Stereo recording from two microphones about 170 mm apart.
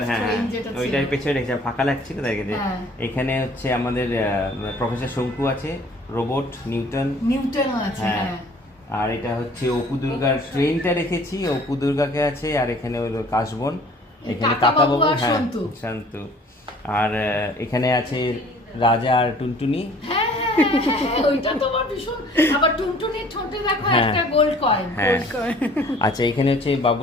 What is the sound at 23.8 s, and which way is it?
Speech, 30° left (ahead or behind).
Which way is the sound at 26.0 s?
20° left (ahead or behind).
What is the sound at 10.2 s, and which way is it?
Speech, 15° left (ahead or behind).